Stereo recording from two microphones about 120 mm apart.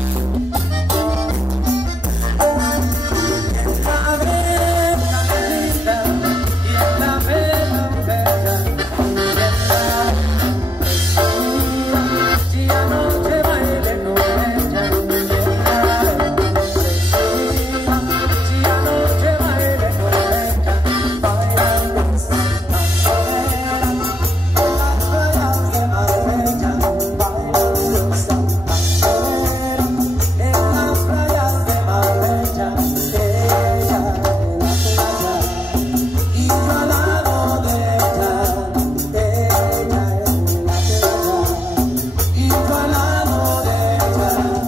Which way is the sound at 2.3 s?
40° right (ahead or behind).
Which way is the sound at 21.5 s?
40° right (ahead or behind).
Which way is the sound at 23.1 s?
35° right (ahead or behind).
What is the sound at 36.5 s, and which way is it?
Music, 30° right (ahead or behind).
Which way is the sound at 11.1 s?
40° right (ahead or behind).